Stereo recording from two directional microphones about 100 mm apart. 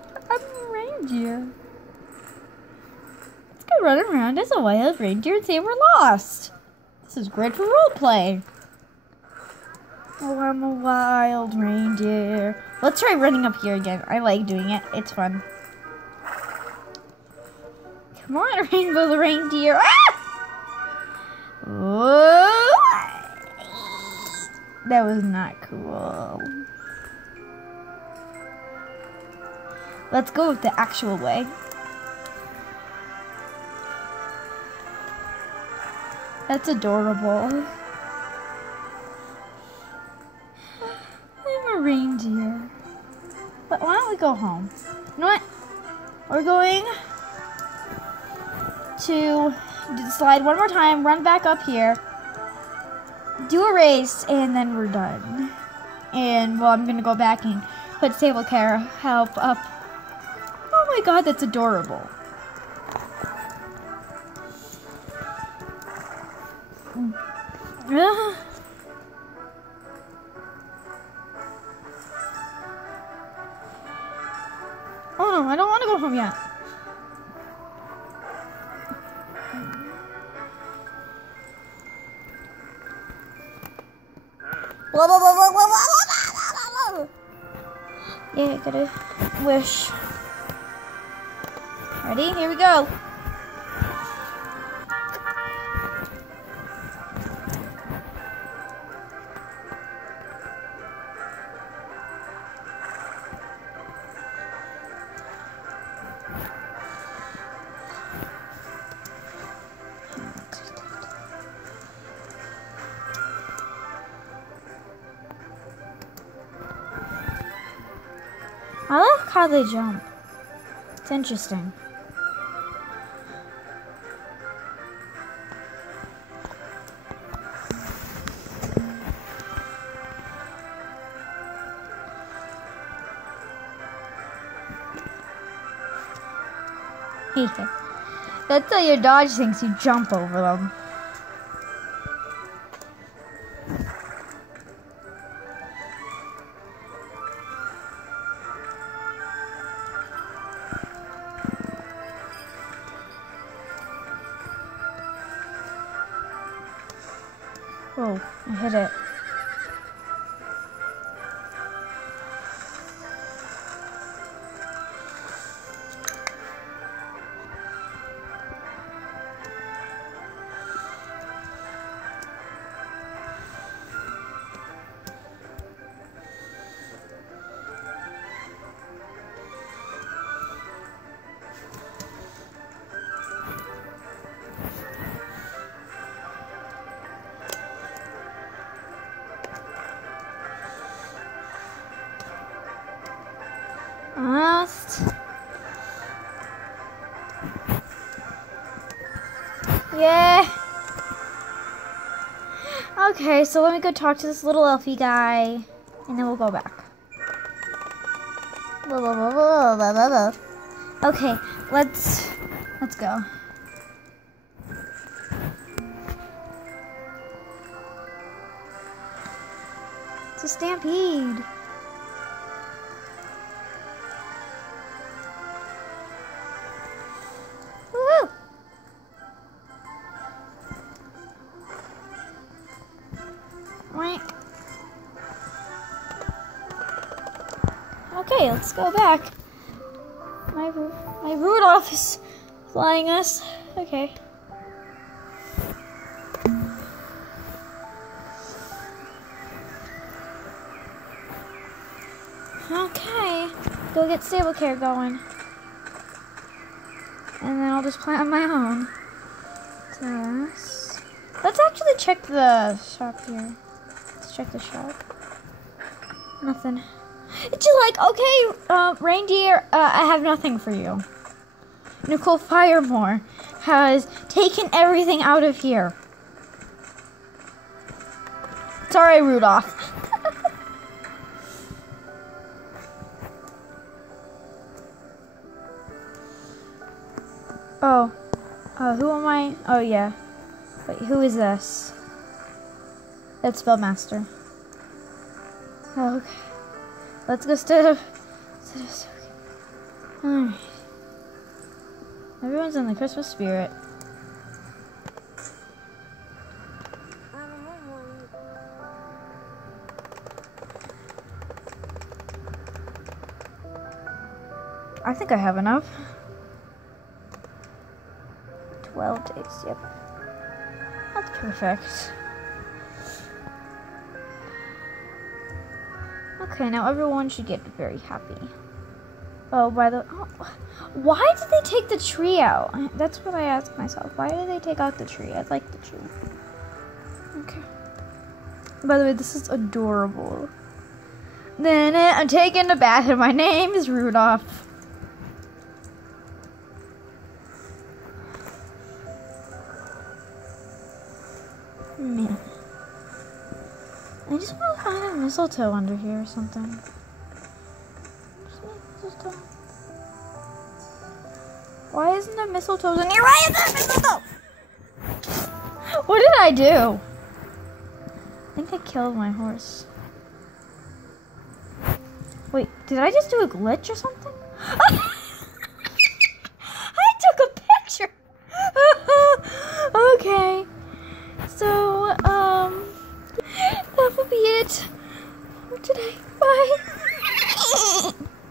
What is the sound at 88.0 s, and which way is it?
Music, 45° right (ahead or behind).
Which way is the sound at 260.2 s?
5° right (ahead or behind).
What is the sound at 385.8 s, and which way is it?
Speech, 15° right (ahead or behind).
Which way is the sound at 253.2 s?
25° right (ahead or behind).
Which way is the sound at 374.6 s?
5° left (ahead or behind).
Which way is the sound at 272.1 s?
15° right (ahead or behind).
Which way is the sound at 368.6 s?
10° right (ahead or behind).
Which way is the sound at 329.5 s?
15° right (ahead or behind).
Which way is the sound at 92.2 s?
20° right (ahead or behind).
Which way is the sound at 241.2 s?
30° right (ahead or behind).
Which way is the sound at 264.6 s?
15° right (ahead or behind).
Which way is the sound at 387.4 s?
5° right (ahead or behind).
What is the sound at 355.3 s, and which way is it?
Speech, 15° right (ahead or behind).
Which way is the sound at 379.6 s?
10° right (ahead or behind).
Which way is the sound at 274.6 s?
25° right (ahead or behind).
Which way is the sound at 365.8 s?
10° right (ahead or behind).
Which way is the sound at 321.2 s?
20° right (ahead or behind).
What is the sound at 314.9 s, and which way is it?
Speech, 5° right (ahead or behind).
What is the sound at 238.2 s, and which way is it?
A woman's voice, 30° right (ahead or behind).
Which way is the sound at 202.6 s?
15° right (ahead or behind).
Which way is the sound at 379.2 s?
25° right (ahead or behind).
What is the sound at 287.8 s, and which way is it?
A woman's voice, 15° right (ahead or behind).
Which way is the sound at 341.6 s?
5° right (ahead or behind).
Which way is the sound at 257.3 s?
15° right (ahead or behind).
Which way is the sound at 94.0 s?
20° right (ahead or behind).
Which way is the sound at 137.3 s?
20° right (ahead or behind).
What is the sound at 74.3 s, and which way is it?
Music, 30° right (ahead or behind).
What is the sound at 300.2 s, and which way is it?
Speech, 15° right (ahead or behind).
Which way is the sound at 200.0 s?
15° right (ahead or behind).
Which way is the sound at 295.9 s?
20° right (ahead or behind).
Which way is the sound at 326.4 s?
25° right (ahead or behind).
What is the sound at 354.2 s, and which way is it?
Speech, 20° right (ahead or behind).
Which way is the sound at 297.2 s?
15° right (ahead or behind).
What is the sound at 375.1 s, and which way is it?
Rodents, 15° right (ahead or behind).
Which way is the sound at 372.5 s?
5° left (ahead or behind).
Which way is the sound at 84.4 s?
20° right (ahead or behind).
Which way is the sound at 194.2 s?
25° right (ahead or behind).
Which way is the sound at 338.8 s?
15° right (ahead or behind).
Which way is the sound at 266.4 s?
20° right (ahead or behind).